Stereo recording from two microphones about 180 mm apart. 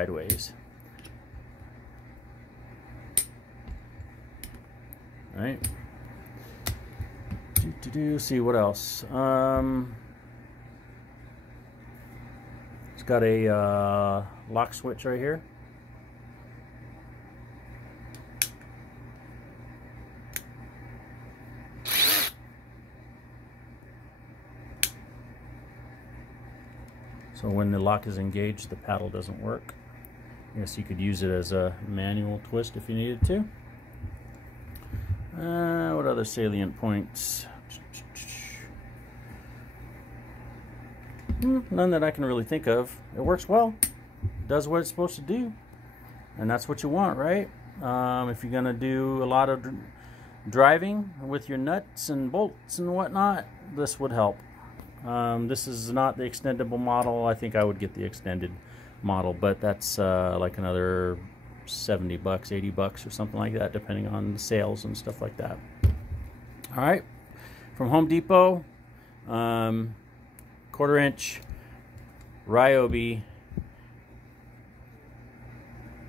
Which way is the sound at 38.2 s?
10° left (ahead or behind).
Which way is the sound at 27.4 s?
20° left (ahead or behind).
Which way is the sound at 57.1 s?
5° right (ahead or behind).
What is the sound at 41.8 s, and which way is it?
Speech, 5° left (ahead or behind).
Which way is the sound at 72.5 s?
Centre (ahead or behind).